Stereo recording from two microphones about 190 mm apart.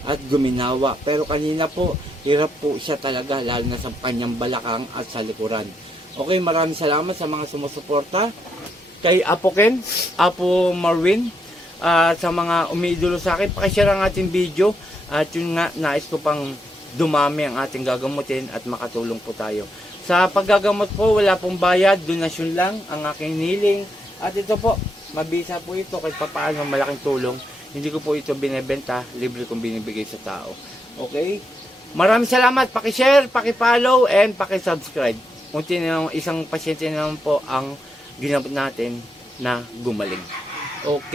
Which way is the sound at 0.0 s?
25° right (ahead or behind).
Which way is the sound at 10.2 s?
Centre (ahead or behind).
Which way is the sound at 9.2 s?
10° left (ahead or behind).